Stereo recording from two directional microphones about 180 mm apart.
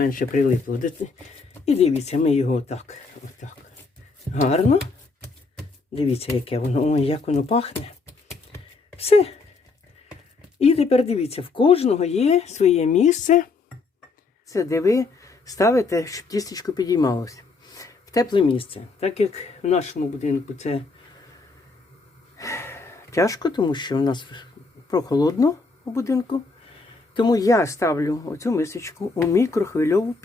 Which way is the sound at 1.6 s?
35° left (ahead or behind).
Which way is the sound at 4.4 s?
35° left (ahead or behind).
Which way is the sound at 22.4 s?
15° left (ahead or behind).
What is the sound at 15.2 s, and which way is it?
Speech, 15° left (ahead or behind).